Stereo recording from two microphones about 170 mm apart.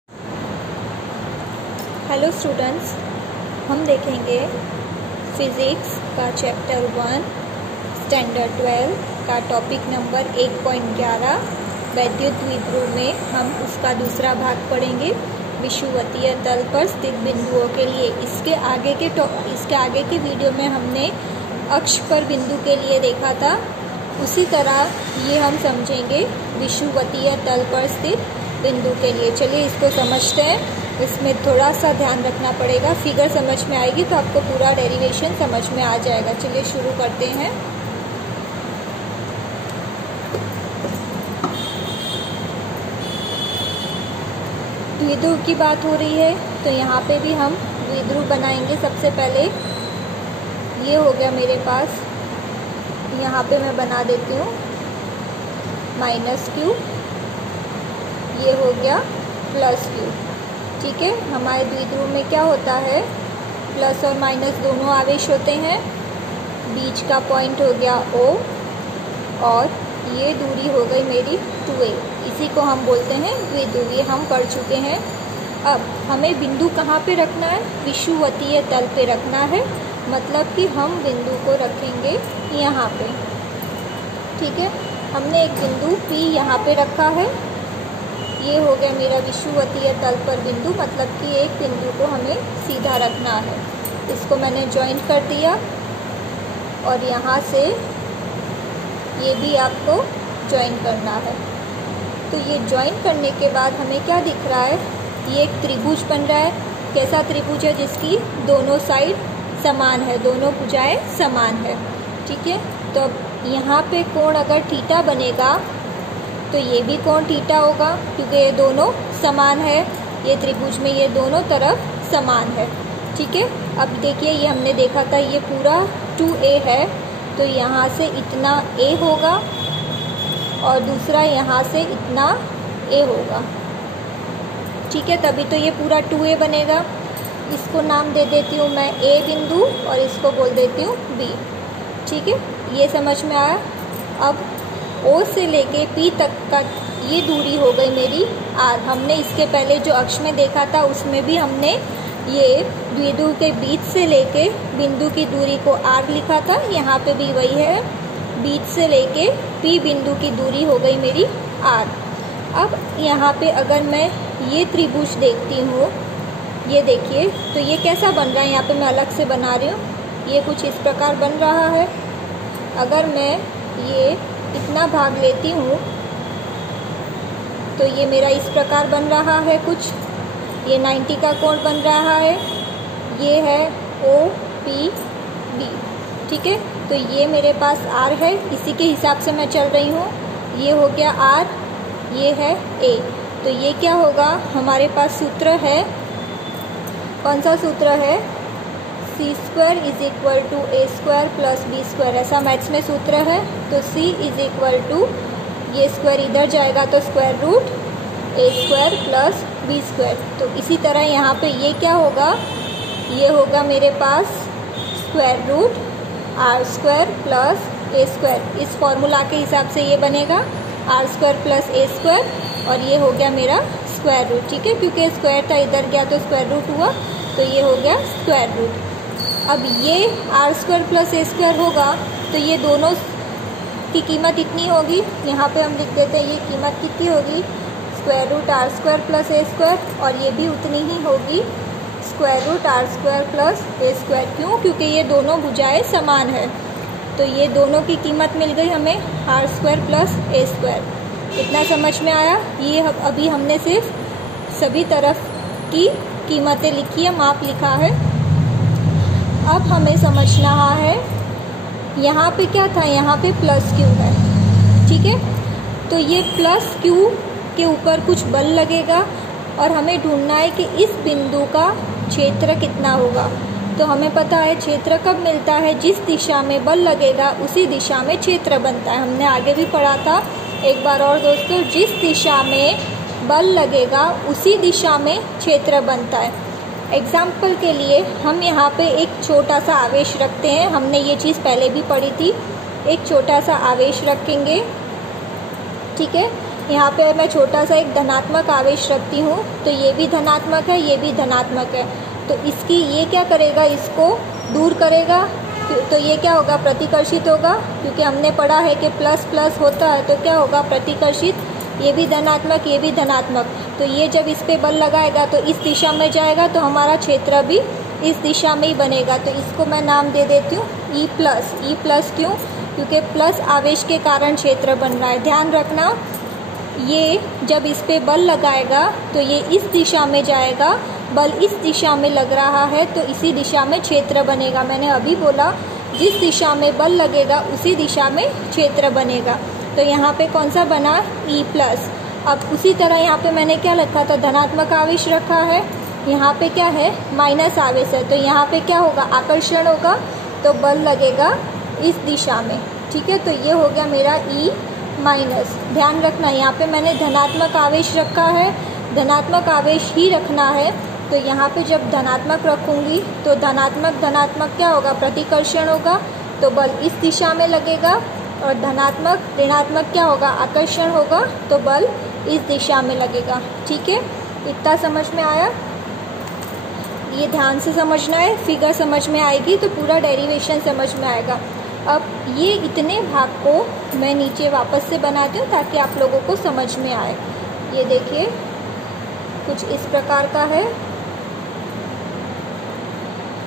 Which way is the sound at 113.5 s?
30° right (ahead or behind).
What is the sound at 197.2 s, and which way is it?
A woman's voice, 25° right (ahead or behind).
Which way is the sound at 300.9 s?
30° right (ahead or behind).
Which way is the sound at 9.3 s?
35° right (ahead or behind).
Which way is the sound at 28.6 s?
30° right (ahead or behind).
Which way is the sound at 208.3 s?
25° right (ahead or behind).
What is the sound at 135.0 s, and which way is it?
A woman's voice, 35° right (ahead or behind).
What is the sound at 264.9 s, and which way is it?
A woman's voice, 30° right (ahead or behind).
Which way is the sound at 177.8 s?
30° right (ahead or behind).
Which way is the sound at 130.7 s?
25° right (ahead or behind).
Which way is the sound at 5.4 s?
35° right (ahead or behind).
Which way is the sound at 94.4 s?
25° right (ahead or behind).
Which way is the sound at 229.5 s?
30° right (ahead or behind).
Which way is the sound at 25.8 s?
30° right (ahead or behind).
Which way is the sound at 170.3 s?
30° right (ahead or behind).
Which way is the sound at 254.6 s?
35° right (ahead or behind).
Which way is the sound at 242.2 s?
20° right (ahead or behind).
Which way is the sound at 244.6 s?
30° right (ahead or behind).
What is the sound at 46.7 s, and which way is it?
A woman's voice, 25° right (ahead or behind).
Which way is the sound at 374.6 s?
25° right (ahead or behind).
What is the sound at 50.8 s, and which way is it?
A woman's voice, 25° right (ahead or behind).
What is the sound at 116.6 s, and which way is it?
A woman's voice, 30° right (ahead or behind).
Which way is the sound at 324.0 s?
30° right (ahead or behind).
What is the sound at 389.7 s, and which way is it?
A woman's voice, 25° right (ahead or behind).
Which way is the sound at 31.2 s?
30° right (ahead or behind).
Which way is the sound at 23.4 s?
30° right (ahead or behind).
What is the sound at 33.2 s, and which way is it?
A woman's voice, 30° right (ahead or behind).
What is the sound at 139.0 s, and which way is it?
A child's voice, 25° right (ahead or behind).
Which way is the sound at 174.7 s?
25° right (ahead or behind).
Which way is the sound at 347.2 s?
30° right (ahead or behind).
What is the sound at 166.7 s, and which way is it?
A woman's voice, 35° right (ahead or behind).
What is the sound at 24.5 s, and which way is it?
A woman's voice, 30° right (ahead or behind).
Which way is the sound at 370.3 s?
25° right (ahead or behind).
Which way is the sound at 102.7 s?
25° right (ahead or behind).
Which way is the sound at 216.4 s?
25° right (ahead or behind).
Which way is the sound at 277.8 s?
30° right (ahead or behind).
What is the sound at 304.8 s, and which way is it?
A woman's voice, 25° right (ahead or behind).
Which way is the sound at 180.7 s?
30° right (ahead or behind).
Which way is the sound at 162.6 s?
35° right (ahead or behind).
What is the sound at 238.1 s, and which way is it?
Speech, 20° right (ahead or behind).